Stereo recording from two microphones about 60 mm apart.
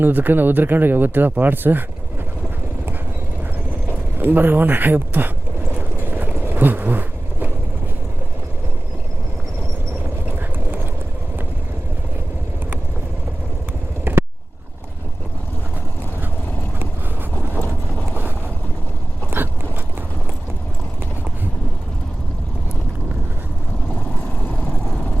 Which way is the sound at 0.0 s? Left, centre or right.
Right.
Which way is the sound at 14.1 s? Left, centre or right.
Right.